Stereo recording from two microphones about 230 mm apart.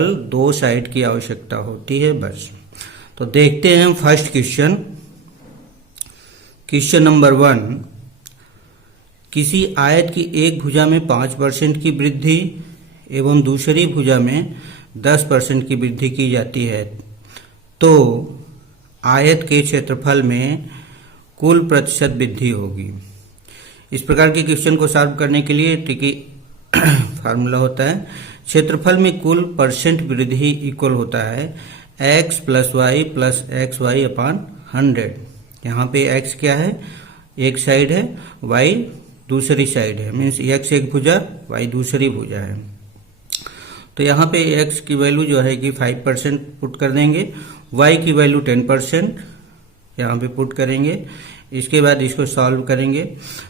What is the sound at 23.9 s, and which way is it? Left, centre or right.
Speech, right.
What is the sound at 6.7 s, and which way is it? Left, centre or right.
A man's voice, right.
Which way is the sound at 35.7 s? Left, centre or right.
Right.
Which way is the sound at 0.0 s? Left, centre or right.
Right.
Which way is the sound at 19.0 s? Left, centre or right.
Right.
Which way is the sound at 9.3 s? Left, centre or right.
Right.